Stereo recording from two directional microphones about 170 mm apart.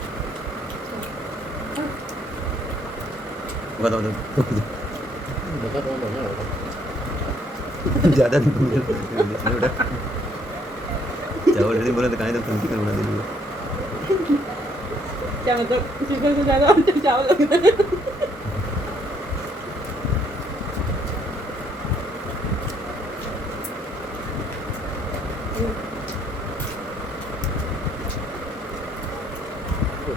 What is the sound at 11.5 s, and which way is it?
Speech, centre (ahead or behind).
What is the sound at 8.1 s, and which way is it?
Speech, centre (ahead or behind).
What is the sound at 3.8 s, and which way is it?
Speech, 5° right (ahead or behind).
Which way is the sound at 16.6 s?
20° right (ahead or behind).